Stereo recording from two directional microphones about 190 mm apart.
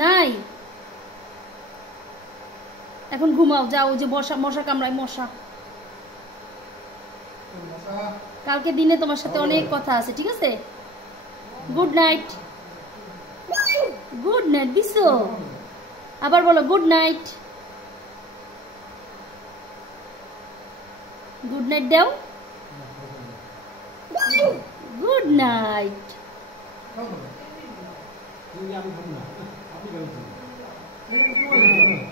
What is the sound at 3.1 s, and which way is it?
A woman's voice, 20° right (ahead or behind).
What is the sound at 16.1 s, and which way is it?
A woman's voice, 20° right (ahead or behind).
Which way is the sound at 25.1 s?
20° right (ahead or behind).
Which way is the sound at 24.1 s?
20° right (ahead or behind).